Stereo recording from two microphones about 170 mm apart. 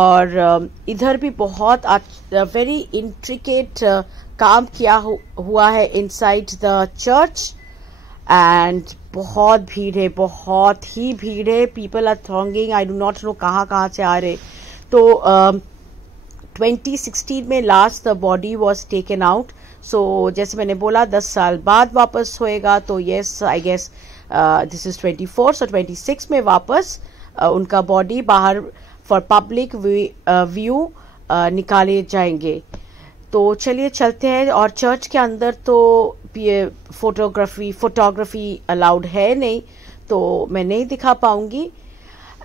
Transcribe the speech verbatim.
और इधर भी बहुत वेरी इंट्रिकेट काम किया हु, हुआ है इनसाइड द चर्च एंड बहुत भीड़ है, बहुत ही भीड़ है. People are thronging, I do not know कहाँ कहाँ से आ रहे. तो ट्वेंटी सिक्सटीन में last the body was taken out. सो जैसे मैंने बोला दस साल बाद वापस होएगा. तो yes I guess this is twenty four, so twenty six में वापस uh, उनका बॉडी बाहर फॉर पब्लिक व्यू निकाले जाएंगे. तो चलिए चलते हैं. और चर्च के अंदर तो फोटोग्राफी फोटोग्राफी अलाउड है नहीं, तो मैं नहीं दिखा पाऊंगी.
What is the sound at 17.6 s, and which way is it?
Speech, 5° right (ahead or behind).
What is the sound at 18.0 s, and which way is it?
Speech, 15° right (ahead or behind).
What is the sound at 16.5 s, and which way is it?
Speech, 15° right (ahead or behind).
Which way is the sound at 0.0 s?
10° right (ahead or behind).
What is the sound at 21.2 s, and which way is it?
A woman's voice, 15° right (ahead or behind).